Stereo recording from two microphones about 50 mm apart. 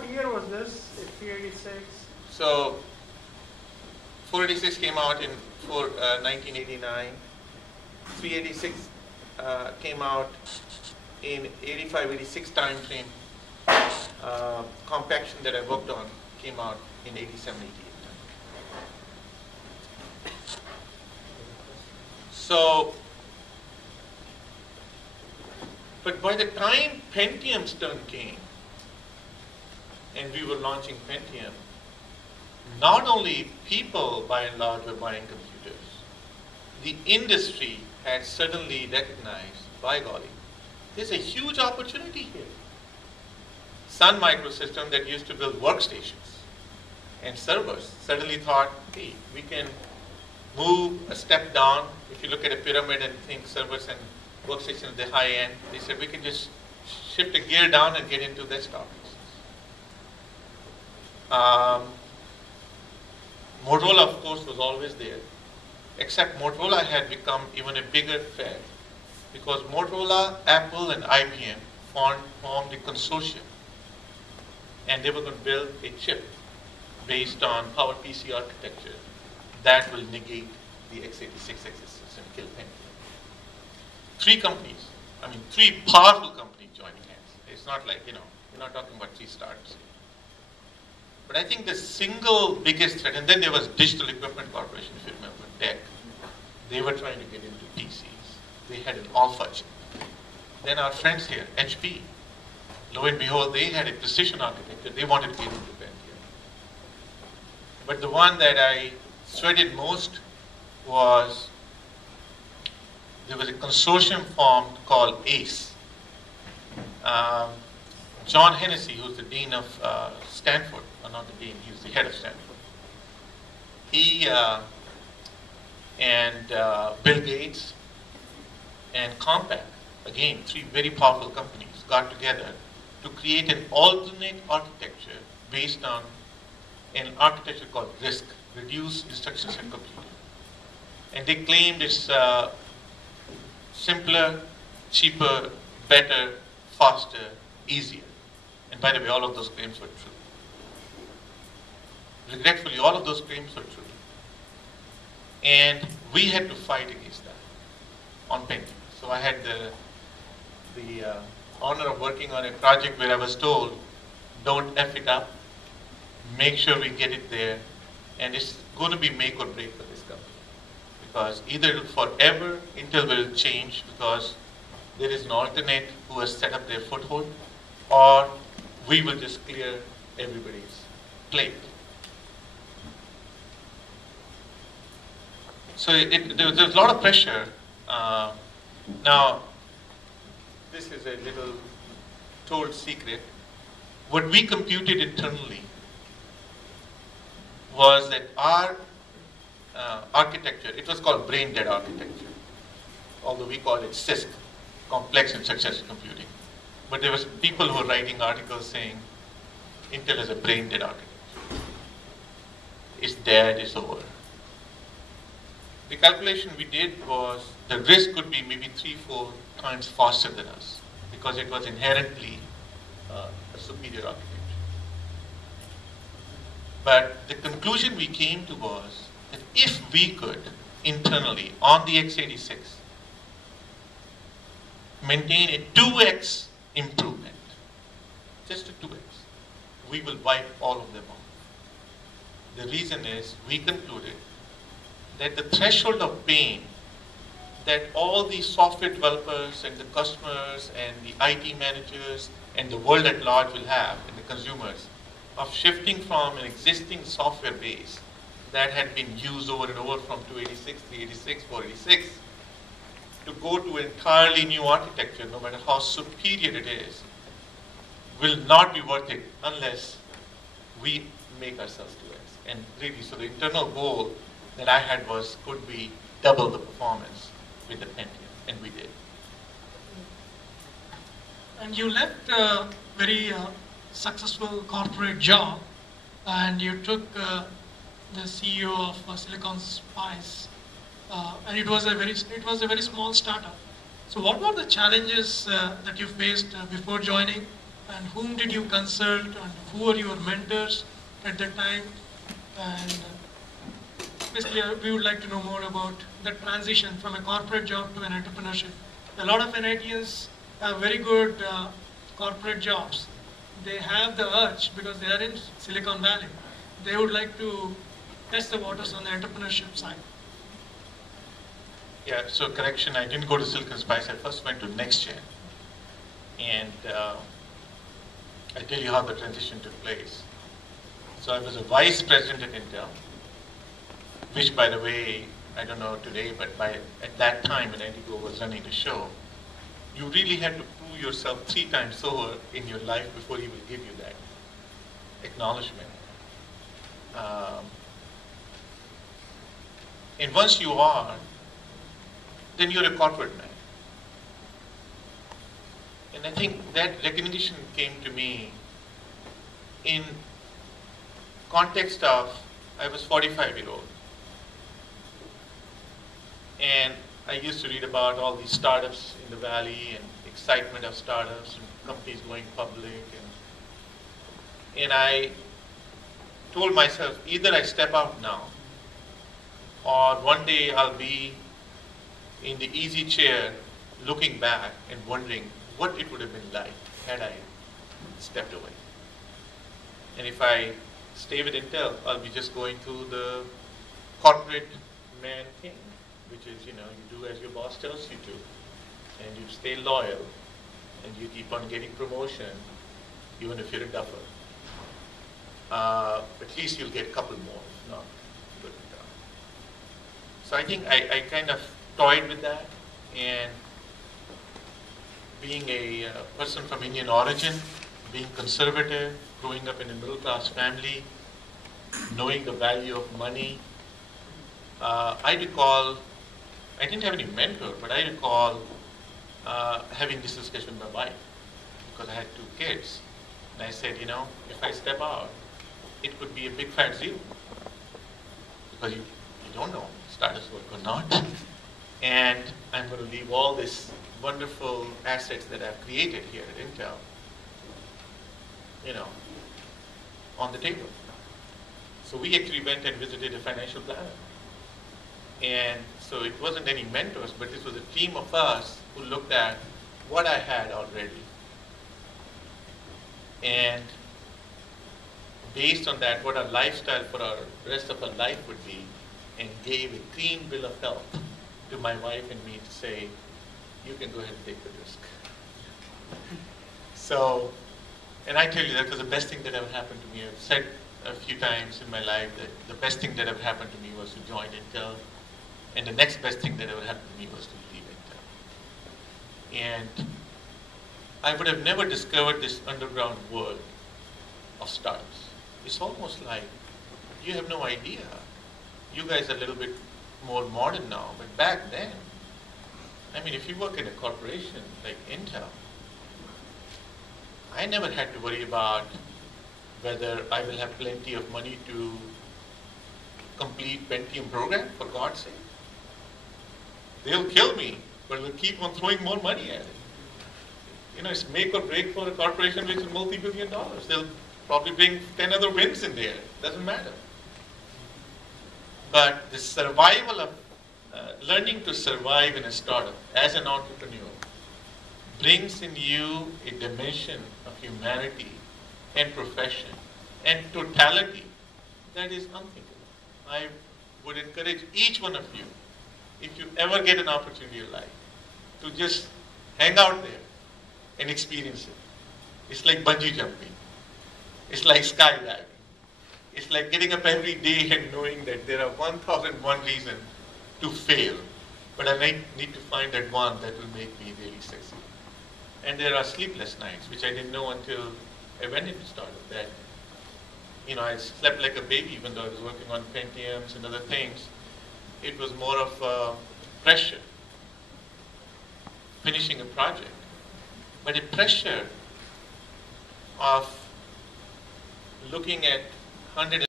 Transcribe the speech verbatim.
What year was this, P eighty-six? So, four eighty-six came out in four, uh, nineteen eighty-nine. three eighty-six uh, came out in eighty-five eighty-six time frame. Uh, compaction that I worked on came out in eighty-seven eighty-eight. So, but by the time Pentium's turn came, and we were launching Pentium, not only people by and large were buying computers, the industry had suddenly recognized, by golly, there's a huge opportunity here. Sun Microsystem that used to build workstations and servers suddenly thought, hey, we can move a step down. If you look at a pyramid and think servers and workstations at the high end, they said we can just shift a gear down and get into desktop business. Um, Motorola, of course, was always there, except Motorola had become even a bigger threat because Motorola, Apple, and I B M formed, formed a consortium, and they were going to build a chip based on PowerPC architecture that will negate the x eighty-six existence and kill Pentium. Three companies, I mean, three powerful companies joining hands. It's not like, you know, we're not talking about three startups. But I think the single biggest threat, and then there was Digital Equipment Corporation, if you remember, D E C. They were trying to get into P Cs. They had an alpha chip. Then our friends here, H P, lo and behold, they had a precision architecture. They wanted to get into Pentium. But the one that I sweated most was there was a consortium formed called ACE. Um, John Hennessy, who's the dean of uh, Stanford, or not the dean, he was the head of Stanford. He uh, and uh, Bill Gates and Compaq, again, three very powerful companies, got together to create an alternate architecture based on an architecture called RISC, Reduced Instruction Set Computing. And they claimed it's uh, simpler, cheaper, better, faster, easier. And by the way, all of those claims were true. regretfully, all of those claims are true. And we had to fight against that on painting. So I had the, the uh, honor of working on a project where I was told, don't F it up, make sure we get it there, and it's going to be make or break for this company. Because either forever Intel will change because there is an alternate who has set up their foothold, or we will just clear everybody's plate. So it, there, there's a lot of pressure. Uh, now, this is a little told secret. What we computed internally was that our uh, architecture, it was called brain dead architecture, although we call it C I S C, complex instruction computing. But there was people who were writing articles saying Intel is a brain dead architecture. It's dead, it's over. The calculation we did was the risk could be maybe three, four times faster than us because it was inherently uh, a superior architecture. But the conclusion we came to was that if we could internally on the x eighty-six maintain a two x improvement, just a two x, we will wipe all of them off. The reason is we concluded that the threshold of pain that all the software developers and the customers and the I T managers and the world at large will have, and the consumers, of shifting from an existing software base that had been used over and over from two eighty-six, three eighty-six, four eighty-six, to go to an entirely new architecture, no matter how superior it is, will not be worth it unless we make ourselves two x. And really, so the internal goal that I had was, could we double the performance with the Pentium? And we did. And you left a very uh, successful corporate job, and you took uh, the C E O of uh, Silicon Spice, uh, and it was a very it was a very small startup. So, what were the challenges uh, that you faced uh, before joining, and whom did you consult, and who were your mentors at that time, and uh, Basically, we would like to know more about the transition from a corporate job to an entrepreneurship. A lot of N I T Is have very good uh, corporate jobs. They have the urge, because they are in Silicon Valley, they would like to test the waters on the entrepreneurship side. Yeah, so correction, I didn't go to Silicon Spice, I first went to NextGen. And uh, I'll tell you how the transition took place. So I was a vice president at Intel, which, by the way, I don't know today, but by at that time when Indigo was running the show, you really had to prove yourself three times over in your life before he will give you that acknowledgement. Um, and once you are, then you're a corporate man. And I think that recognition came to me in context of, I was forty-five year old. And I used to read about all these startups in the Valley and excitement of startups and companies going public. And, and I told myself, either I step out now, or one day I'll be in the easy chair looking back and wondering what it would have been like had I stepped away. And if I stay with Intel, I'll be just going through the corporate man thing, which is, you know, you do as your boss tells you to, and you stay loyal, and you keep on getting promotion, even if you're a duffer. Uh, at least you'll get a couple more, if not good enough. So I think I, I kind of toyed with that, and being a uh, person from Indian origin, being conservative, growing up in a middle-class family, knowing the value of money, uh, I recall, I didn't have any mentor, but I recall uh, having this discussion with my wife, because I had two kids. And I said, you know, if I step out, it could be a big fat zero, because you, you don't know startups work or not. And I'm going to leave all these wonderful assets that I've created here at Intel, you know, on the table. So we actually went and visited a financial planner. And so it wasn't any mentors, but this was a team of us who looked at what I had already. And based on that, what our lifestyle for our rest of our life would be, and gave a clean bill of health to my wife and me to say, you can go ahead and take the risk. So, and I tell you, that was the best thing that ever happened to me. I've said a few times in my life that the best thing that ever happened to me was to join Intel, and the next best thing that ever happened to me was to leave Intel. And I would have never discovered this underground world of startups. It's almost like you have no idea. You guys are a little bit more modern now, but back then, I mean, if you work in a corporation like Intel, I never had to worry about whether I will have plenty of money to complete Pentium program, for God's sake. They'll kill me, but they'll keep on throwing more money at it. You know, it's make or break for a corporation which is multi-billion dollars. They'll probably bring ten other wins in there. Doesn't matter. But the survival of, uh, learning to survive in a startup as an entrepreneur brings in you a dimension of humanity and profession and totality that is unthinkable. I would encourage each one of you, if you ever get an opportunity in your life, to just hang out there and experience it. It's like bungee jumping. It's like skydiving. It's like getting up every day and knowing that there are one thousand one reasons to fail, but I need to find that one that will make me really succeed. And there are sleepless nights, which I didn't know until I went into startup, that, you know, I slept like a baby even though I was working on Pentiums and other things. It was more of uh, pressure, finishing a project, but a pressure of looking at one hundred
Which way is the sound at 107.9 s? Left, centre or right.
Centre.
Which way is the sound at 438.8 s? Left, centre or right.
Centre.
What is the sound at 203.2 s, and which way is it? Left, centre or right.
A man's voice, centre.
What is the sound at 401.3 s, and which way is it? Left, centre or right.
A man's voice, centre.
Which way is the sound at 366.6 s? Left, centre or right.
Centre.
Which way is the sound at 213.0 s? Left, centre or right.
Centre.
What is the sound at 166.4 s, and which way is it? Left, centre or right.
A man's voice, centre.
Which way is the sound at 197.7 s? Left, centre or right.
Centre.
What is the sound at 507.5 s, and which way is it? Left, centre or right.
A man's voice, centre.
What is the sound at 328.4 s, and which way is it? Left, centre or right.
A man's voice, centre.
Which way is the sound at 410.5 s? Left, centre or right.
Centre.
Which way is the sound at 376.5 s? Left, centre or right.
Centre.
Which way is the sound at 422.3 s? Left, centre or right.
Centre.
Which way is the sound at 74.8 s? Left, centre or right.
Centre.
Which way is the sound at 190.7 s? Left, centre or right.
Centre.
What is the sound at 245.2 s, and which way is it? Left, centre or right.
A man's voice, centre.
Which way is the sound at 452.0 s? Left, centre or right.
Centre.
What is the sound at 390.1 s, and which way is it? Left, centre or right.
A man's voice, centre.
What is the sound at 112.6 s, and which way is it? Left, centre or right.
Finger snapping, centre.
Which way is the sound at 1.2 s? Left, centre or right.
Centre.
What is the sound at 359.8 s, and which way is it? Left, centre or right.
Speech, centre.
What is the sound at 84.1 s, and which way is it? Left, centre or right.
A man's voice, centre.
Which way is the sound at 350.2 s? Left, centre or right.
Centre.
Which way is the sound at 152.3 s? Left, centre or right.
Centre.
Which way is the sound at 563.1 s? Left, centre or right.
Centre.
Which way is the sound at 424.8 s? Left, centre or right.
Centre.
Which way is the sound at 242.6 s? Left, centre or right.
Centre.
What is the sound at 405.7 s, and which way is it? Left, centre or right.
A man's voice, centre.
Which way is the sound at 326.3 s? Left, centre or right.
Centre.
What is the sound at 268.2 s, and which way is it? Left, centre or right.
A man's voice, centre.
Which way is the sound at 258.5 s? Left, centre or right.
Centre.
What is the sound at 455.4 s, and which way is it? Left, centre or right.
A man's voice, centre.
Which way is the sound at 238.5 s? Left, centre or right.
Centre.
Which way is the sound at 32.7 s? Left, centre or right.
Centre.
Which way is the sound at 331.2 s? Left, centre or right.
Centre.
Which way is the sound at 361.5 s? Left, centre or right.
Centre.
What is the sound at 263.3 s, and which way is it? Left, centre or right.
A man's voice, centre.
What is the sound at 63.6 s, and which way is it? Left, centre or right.
A man's voice, centre.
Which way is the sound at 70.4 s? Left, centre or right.
Centre.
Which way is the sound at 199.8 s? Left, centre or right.
Centre.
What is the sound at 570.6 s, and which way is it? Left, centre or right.
A man's voice, centre.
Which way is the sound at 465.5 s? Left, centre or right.
Centre.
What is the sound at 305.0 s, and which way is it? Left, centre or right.
A man's voice, centre.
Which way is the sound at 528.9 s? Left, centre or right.
Centre.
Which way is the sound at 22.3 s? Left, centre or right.
Centre.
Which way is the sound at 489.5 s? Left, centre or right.
Centre.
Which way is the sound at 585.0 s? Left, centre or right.
Centre.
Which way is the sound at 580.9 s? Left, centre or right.
Centre.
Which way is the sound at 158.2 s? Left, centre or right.
Centre.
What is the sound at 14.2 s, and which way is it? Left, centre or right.
A man's voice, centre.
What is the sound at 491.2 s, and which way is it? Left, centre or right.
A man's voice, centre.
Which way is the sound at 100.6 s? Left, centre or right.
Centre.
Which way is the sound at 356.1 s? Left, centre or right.
Centre.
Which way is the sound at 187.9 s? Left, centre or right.
Centre.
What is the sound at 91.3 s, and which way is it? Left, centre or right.
A man's voice, centre.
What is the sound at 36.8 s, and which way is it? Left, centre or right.
A man's voice, centre.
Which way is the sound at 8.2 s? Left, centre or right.
Centre.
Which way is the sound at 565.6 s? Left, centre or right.
Centre.